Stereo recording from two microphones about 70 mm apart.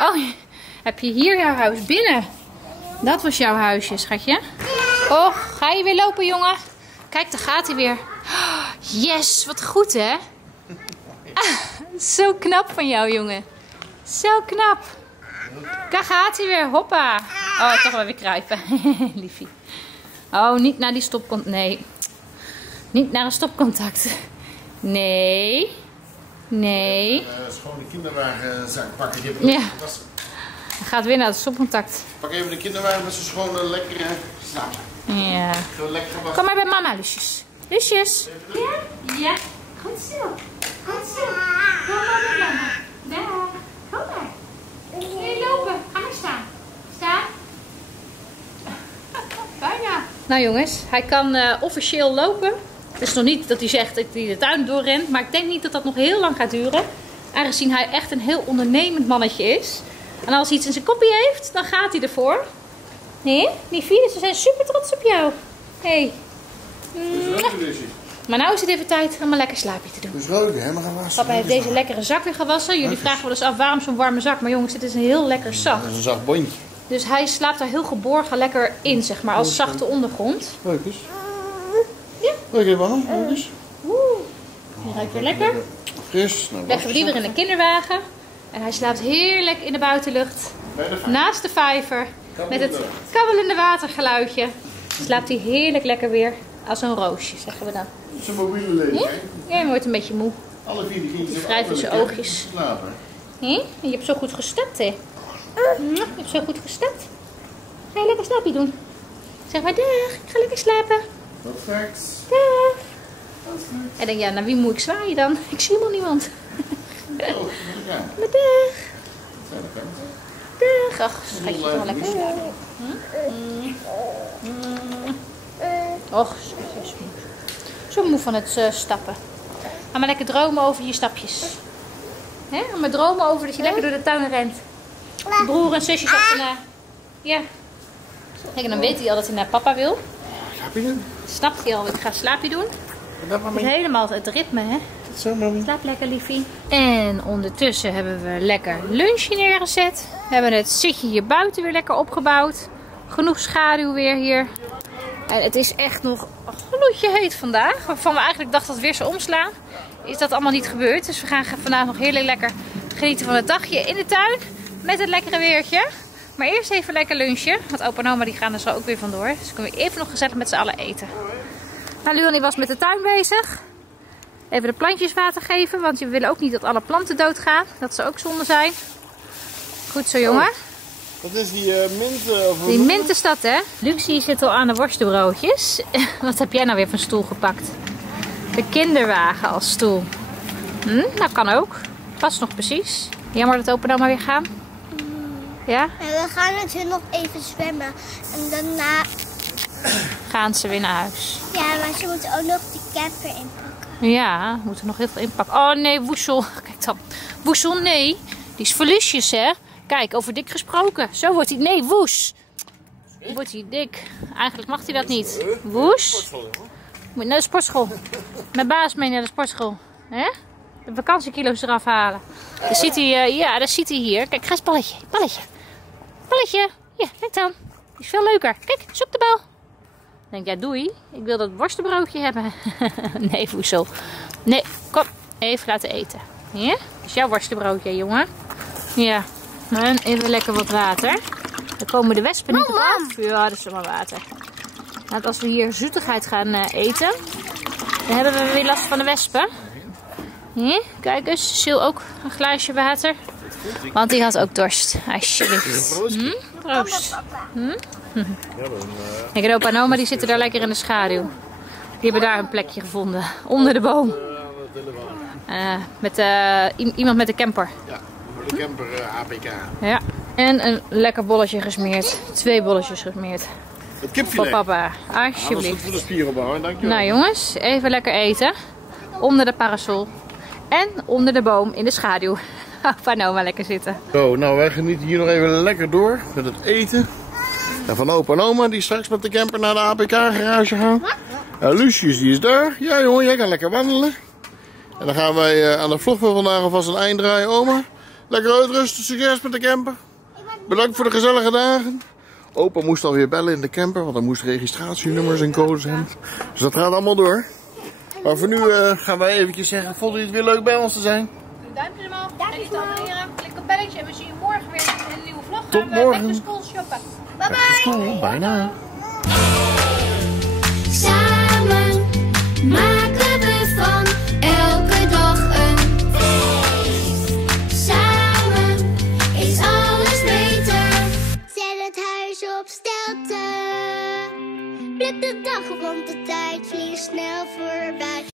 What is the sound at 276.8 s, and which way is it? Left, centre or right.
Speech, centre.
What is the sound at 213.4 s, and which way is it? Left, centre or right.
A woman's voice, centre.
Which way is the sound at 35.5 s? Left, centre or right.
Centre.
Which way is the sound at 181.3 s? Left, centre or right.
Right.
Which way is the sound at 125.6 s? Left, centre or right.
Centre.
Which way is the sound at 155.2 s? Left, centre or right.
Right.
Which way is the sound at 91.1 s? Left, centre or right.
Centre.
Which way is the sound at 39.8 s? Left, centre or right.
Right.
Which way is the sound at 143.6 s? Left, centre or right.
Right.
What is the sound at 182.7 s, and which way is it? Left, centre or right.
Speech, centre.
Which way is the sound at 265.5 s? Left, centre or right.
Centre.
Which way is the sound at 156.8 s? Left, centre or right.
Centre.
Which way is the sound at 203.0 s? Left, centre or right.
Centre.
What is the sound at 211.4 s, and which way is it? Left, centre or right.
Speech, right.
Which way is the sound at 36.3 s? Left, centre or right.
Right.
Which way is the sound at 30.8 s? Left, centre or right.
Centre.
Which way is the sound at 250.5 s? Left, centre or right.
Centre.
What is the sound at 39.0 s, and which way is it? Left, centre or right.
A child's voice, centre.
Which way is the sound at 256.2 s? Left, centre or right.
Centre.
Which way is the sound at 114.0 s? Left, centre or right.
Centre.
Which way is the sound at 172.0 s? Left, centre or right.
Right.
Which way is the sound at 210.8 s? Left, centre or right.
Centre.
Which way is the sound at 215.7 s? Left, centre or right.
Centre.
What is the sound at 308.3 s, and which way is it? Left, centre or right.
Speech, right.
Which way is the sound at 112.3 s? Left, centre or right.
Centre.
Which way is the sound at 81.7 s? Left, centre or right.
Centre.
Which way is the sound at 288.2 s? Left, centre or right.
Right.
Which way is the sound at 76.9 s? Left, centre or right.
Centre.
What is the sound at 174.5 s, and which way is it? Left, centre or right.
Speech, right.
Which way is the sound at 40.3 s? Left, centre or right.
Centre.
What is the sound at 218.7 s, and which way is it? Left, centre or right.
Speech, centre.